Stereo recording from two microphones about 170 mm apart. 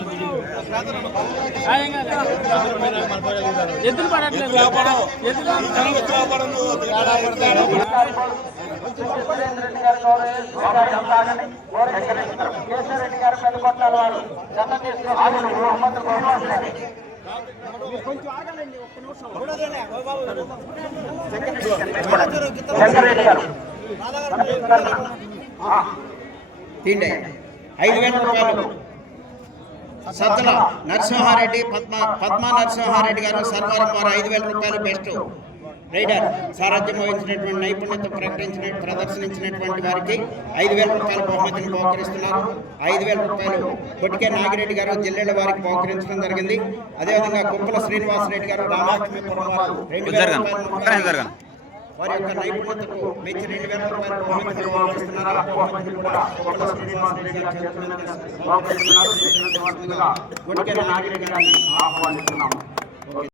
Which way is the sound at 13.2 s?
20° right (ahead or behind).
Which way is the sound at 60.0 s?
30° right (ahead or behind).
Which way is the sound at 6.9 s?
45° left (ahead or behind).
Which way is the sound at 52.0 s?
85° right.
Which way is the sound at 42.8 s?
75° right (ahead or behind).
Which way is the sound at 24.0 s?
40° right (ahead or behind).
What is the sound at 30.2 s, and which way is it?
A man's voice, 75° right (ahead or behind).